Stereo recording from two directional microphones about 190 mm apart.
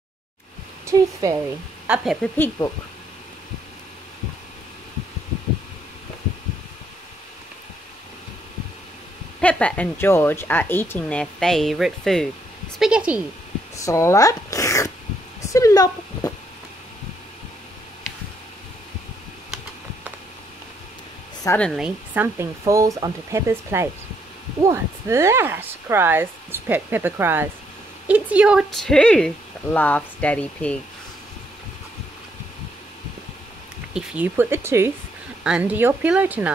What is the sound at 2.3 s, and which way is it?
Speech, 10° left (ahead or behind).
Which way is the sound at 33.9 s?
5° right (ahead or behind).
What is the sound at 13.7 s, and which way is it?
Speech, 15° left (ahead or behind).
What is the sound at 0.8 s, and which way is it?
Speech, 20° right (ahead or behind).